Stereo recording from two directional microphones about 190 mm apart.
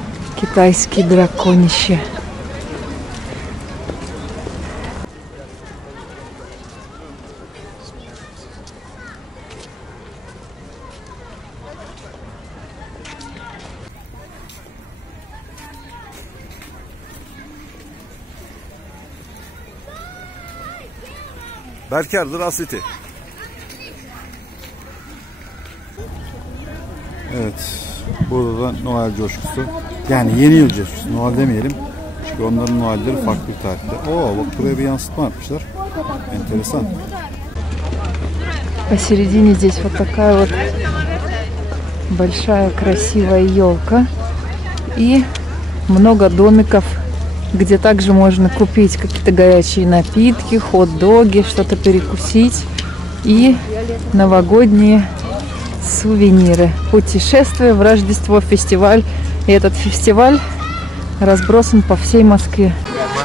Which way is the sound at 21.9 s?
15° left (ahead or behind).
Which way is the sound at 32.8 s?
15° left (ahead or behind).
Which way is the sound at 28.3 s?
15° left (ahead or behind).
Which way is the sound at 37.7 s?
Centre (ahead or behind).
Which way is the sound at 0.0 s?
Centre (ahead or behind).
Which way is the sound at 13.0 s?
Centre (ahead or behind).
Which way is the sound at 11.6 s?
Centre (ahead or behind).